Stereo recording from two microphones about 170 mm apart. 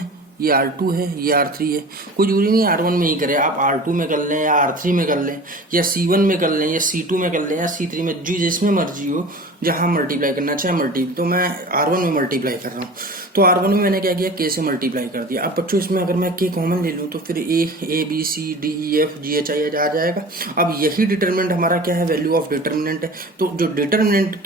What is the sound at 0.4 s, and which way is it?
Speech, 60° right (ahead or behind).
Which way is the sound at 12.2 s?
55° right (ahead or behind).